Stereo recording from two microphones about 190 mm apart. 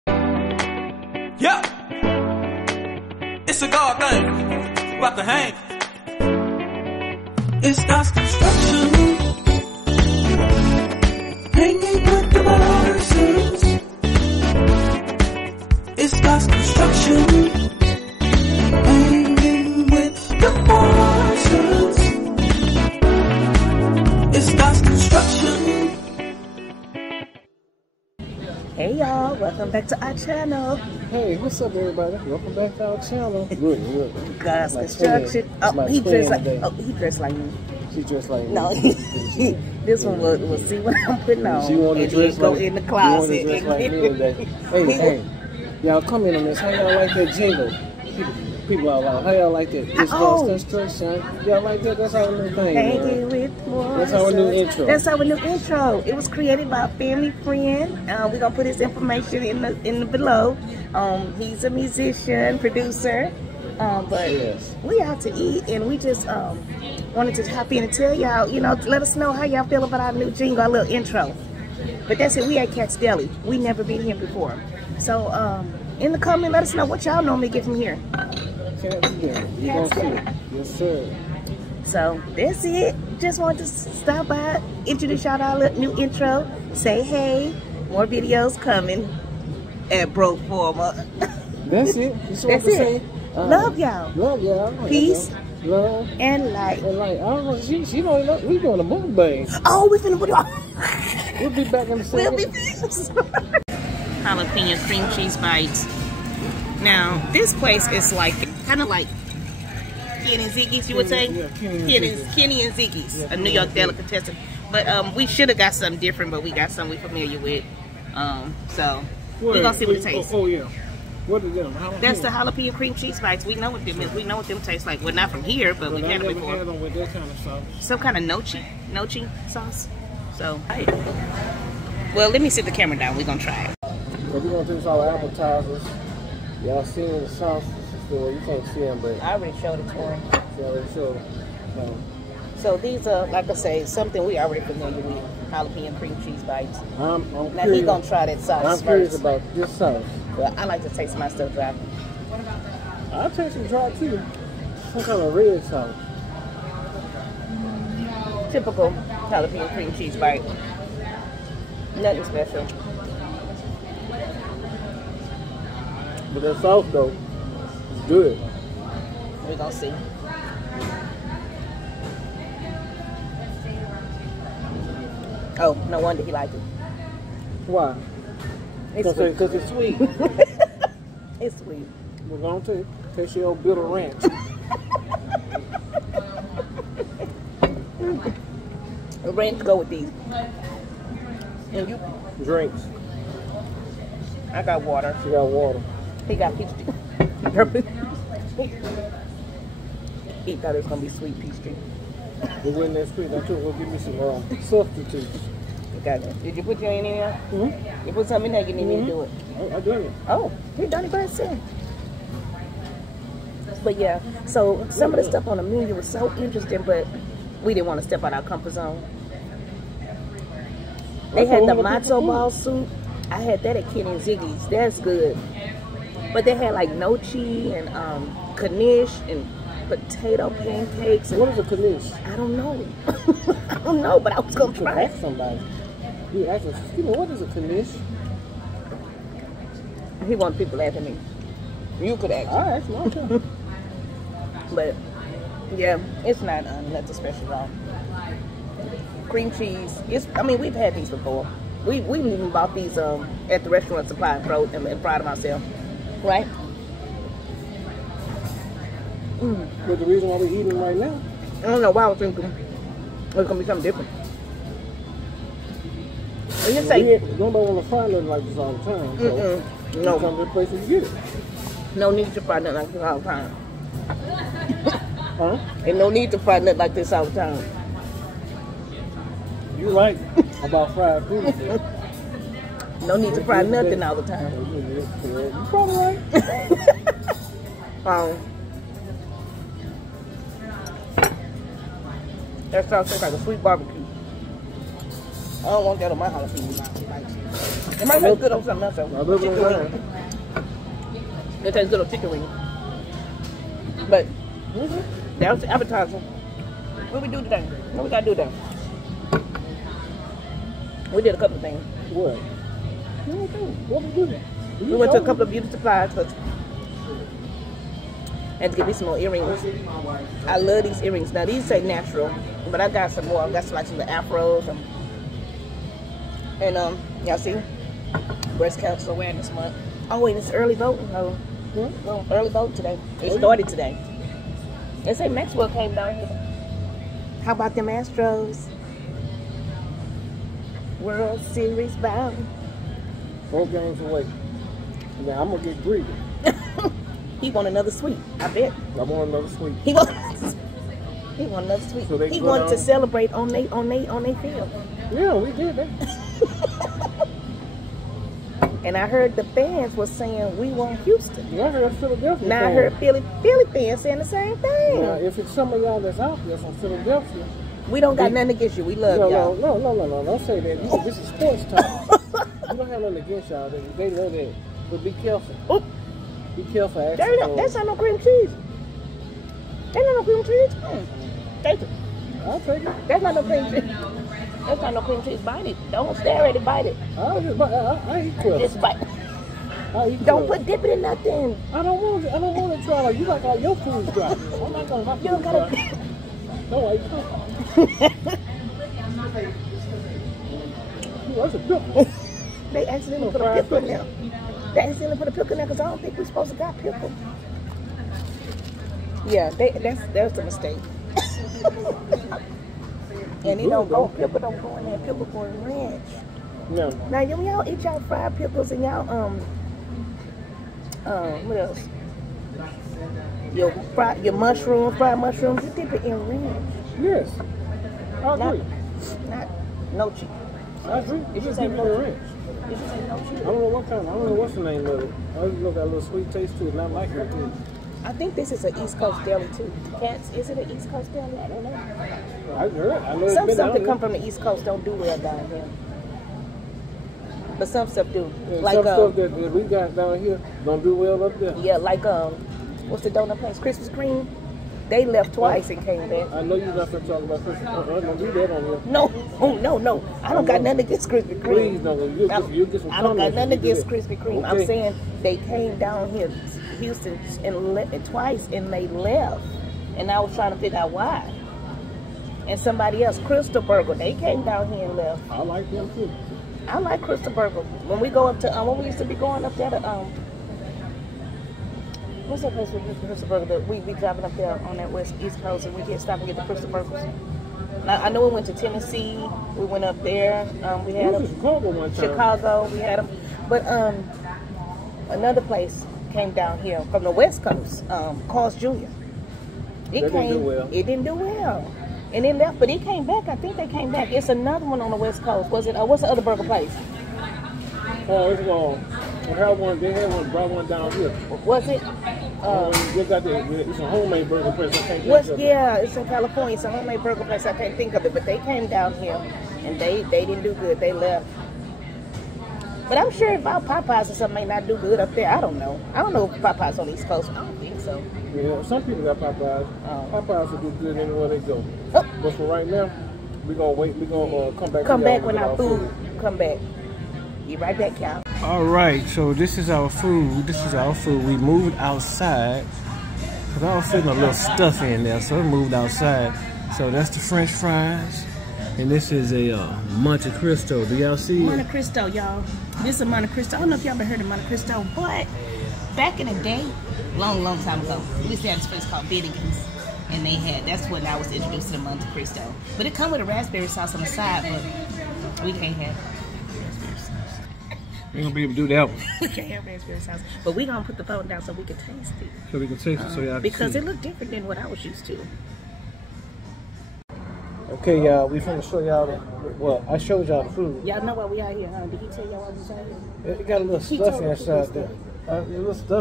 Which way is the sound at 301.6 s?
5° left (ahead or behind).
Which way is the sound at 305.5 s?
5° left (ahead or behind).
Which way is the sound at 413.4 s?
15° left (ahead or behind).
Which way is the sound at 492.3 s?
10° left (ahead or behind).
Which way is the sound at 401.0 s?
25° right (ahead or behind).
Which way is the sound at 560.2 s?
15° right (ahead or behind).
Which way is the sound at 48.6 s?
30° right (ahead or behind).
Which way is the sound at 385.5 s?
10° left (ahead or behind).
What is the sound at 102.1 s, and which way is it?
Speech, 5° left (ahead or behind).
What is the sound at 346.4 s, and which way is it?
Throat clearing, 10° left (ahead or behind).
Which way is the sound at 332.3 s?
15° left (ahead or behind).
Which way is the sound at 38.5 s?
10° left (ahead or behind).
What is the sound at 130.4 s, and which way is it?
Speech, 10° left (ahead or behind).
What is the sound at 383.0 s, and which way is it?
Speech, 5° left (ahead or behind).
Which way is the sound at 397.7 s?
10° left (ahead or behind).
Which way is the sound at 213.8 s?
15° left (ahead or behind).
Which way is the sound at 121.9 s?
15° left (ahead or behind).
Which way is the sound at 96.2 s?
5° left (ahead or behind).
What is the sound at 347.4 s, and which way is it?
Speech, 20° left (ahead or behind).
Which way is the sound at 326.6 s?
15° left (ahead or behind).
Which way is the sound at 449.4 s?
25° right (ahead or behind).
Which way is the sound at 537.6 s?
5° left (ahead or behind).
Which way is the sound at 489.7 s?
10° left (ahead or behind).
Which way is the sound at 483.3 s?
10° left (ahead or behind).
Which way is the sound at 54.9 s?
5° left (ahead or behind).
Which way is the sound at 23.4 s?
Centre (ahead or behind).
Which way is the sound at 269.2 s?
5° left (ahead or behind).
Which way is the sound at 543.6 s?
15° right (ahead or behind).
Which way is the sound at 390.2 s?
5° left (ahead or behind).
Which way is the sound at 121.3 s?
30° right (ahead or behind).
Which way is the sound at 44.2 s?
25° right (ahead or behind).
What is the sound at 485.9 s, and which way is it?
Speech, 10° left (ahead or behind).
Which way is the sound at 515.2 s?
10° left (ahead or behind).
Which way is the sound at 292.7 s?
10° left (ahead or behind).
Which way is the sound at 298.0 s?
10° left (ahead or behind).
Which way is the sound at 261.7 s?
5° left (ahead or behind).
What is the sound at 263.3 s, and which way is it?
Speech, 5° left (ahead or behind).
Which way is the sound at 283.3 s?
5° left (ahead or behind).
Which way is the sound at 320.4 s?
15° left (ahead or behind).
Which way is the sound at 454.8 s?
10° left (ahead or behind).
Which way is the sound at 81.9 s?
5° left (ahead or behind).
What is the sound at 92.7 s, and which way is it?
A woman's voice, 30° right (ahead or behind).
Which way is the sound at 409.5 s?
10° left (ahead or behind).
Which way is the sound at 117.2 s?
10° left (ahead or behind).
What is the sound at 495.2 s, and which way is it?
Speech, 10° left (ahead or behind).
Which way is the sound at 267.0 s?
25° right (ahead or behind).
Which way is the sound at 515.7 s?
10° left (ahead or behind).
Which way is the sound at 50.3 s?
25° right (ahead or behind).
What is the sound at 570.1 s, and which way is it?
Speech, 25° right (ahead or behind).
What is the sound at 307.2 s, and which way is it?
Speech, 10° left (ahead or behind).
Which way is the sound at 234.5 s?
10° left (ahead or behind).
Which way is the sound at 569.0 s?
50° right (ahead or behind).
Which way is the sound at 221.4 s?
10° left (ahead or behind).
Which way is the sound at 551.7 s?
60° right (ahead or behind).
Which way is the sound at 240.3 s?
5° left (ahead or behind).